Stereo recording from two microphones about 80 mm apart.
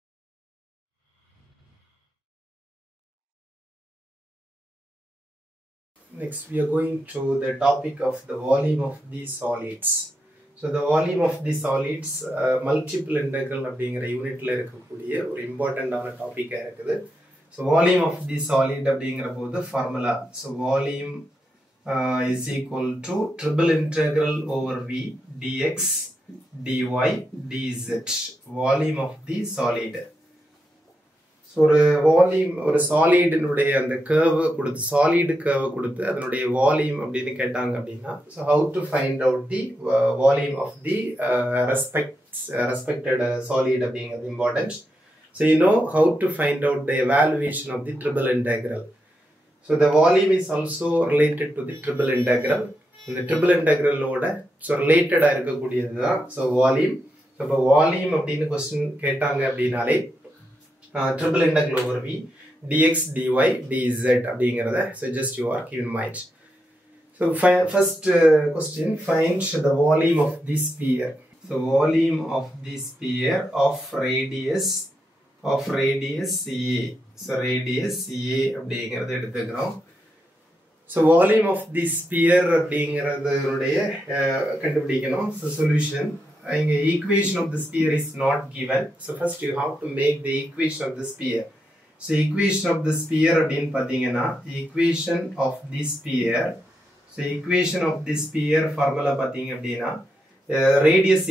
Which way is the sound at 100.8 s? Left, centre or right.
Centre.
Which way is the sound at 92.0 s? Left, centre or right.
Centre.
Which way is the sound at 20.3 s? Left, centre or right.
Centre.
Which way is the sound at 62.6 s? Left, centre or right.
Centre.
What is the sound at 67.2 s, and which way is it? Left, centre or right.
Speech, centre.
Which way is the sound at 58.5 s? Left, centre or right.
Centre.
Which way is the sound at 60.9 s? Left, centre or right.
Centre.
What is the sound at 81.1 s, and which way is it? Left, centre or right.
Speech, right.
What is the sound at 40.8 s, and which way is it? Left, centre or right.
Speech, right.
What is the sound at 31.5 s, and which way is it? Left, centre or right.
Speech, centre.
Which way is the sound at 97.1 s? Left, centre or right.
Centre.